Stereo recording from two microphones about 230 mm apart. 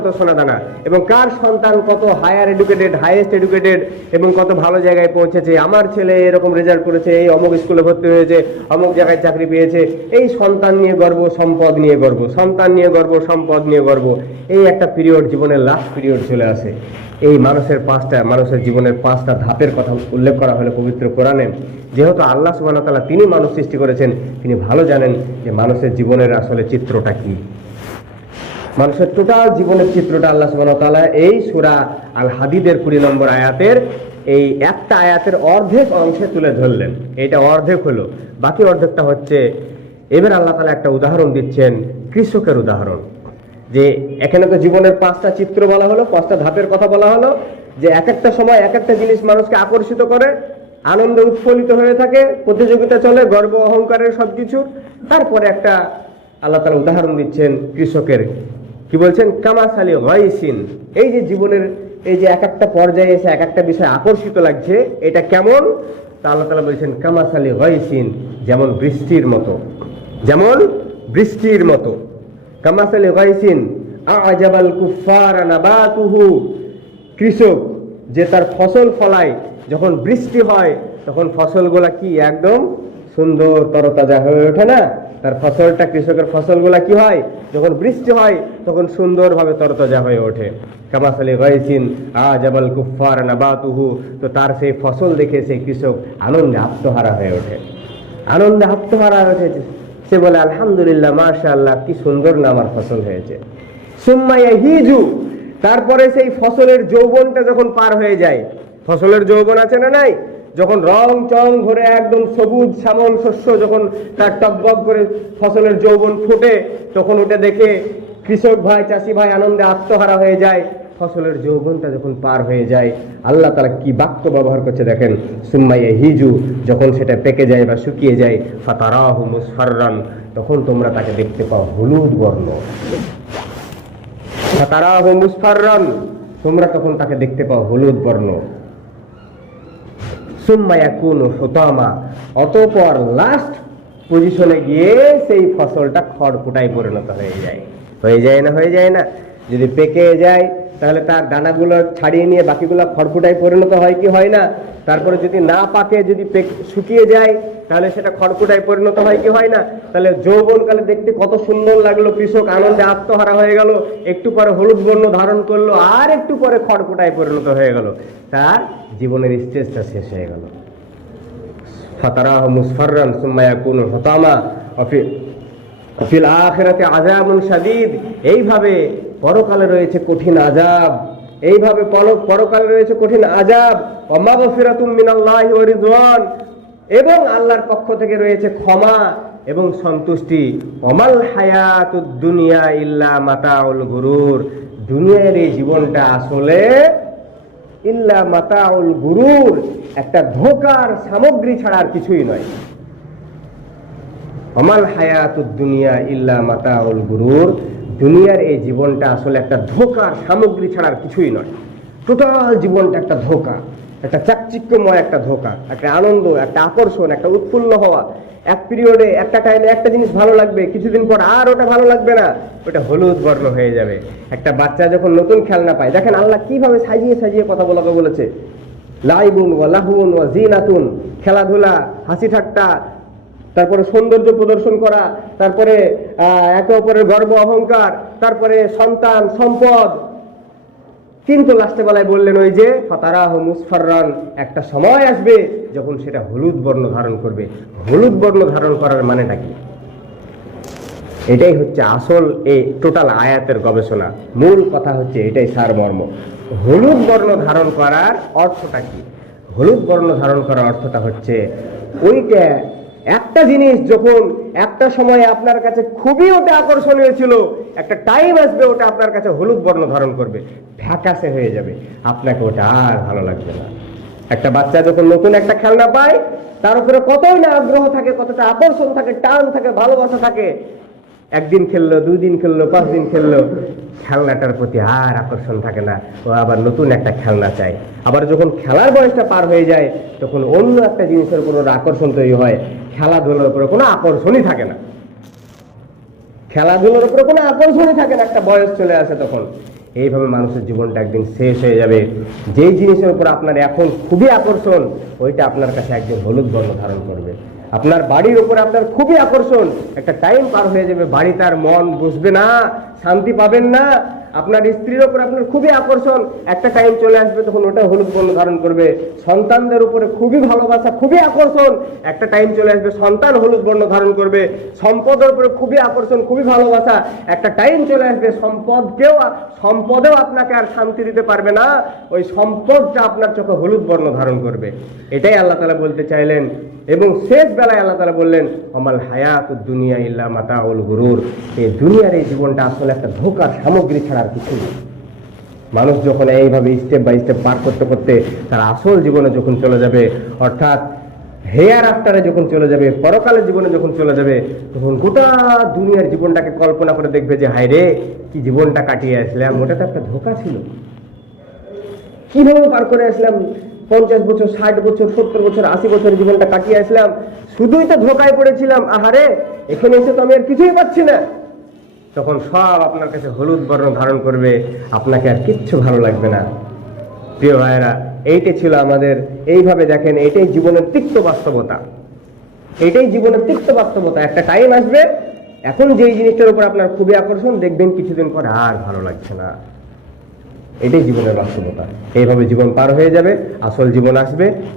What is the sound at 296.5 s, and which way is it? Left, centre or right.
A man's voice, right.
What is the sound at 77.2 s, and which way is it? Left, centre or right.
A man's voice, right.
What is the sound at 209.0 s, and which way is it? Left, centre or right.
A man's voice, right.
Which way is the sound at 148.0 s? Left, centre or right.
Right.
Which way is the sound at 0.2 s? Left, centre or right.
Right.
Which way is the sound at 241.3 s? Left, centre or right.
Right.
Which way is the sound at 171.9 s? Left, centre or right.
Right.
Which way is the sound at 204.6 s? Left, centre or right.
Right.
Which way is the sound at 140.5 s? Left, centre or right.
Right.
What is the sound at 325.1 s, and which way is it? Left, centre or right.
A man's voice, right.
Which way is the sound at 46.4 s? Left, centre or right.
Right.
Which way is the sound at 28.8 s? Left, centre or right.
Right.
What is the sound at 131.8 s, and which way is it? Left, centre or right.
A man's voice, right.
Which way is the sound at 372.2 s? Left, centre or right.
Right.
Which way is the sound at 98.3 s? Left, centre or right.
Right.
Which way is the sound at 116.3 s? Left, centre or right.
Right.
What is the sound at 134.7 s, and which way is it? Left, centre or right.
A man's voice, right.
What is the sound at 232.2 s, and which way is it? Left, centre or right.
A man's voice, right.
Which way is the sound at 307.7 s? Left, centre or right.
Right.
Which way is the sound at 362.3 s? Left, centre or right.
Right.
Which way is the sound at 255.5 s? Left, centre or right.
Right.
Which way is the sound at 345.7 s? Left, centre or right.
Right.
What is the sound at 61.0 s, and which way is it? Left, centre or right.
A man's voice, right.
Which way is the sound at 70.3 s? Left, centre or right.
Right.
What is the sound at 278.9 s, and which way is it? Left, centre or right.
A man's voice, right.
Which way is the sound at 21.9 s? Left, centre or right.
Right.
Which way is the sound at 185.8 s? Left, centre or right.
Right.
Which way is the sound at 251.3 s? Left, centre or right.
Right.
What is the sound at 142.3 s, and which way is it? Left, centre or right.
A man's voice, right.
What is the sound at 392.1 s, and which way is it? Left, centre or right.
A man's voice, right.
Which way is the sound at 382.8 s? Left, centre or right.
Right.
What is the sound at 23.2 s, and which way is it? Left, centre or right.
A man's voice, right.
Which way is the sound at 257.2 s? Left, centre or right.
Right.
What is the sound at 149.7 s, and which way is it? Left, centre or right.
A man's voice, right.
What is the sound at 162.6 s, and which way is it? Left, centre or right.
A man's voice, right.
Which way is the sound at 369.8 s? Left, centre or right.
Right.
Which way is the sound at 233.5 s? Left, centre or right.
Right.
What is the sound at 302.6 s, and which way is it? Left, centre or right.
A man's voice, right.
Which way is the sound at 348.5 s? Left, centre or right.
Right.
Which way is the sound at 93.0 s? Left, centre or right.
Right.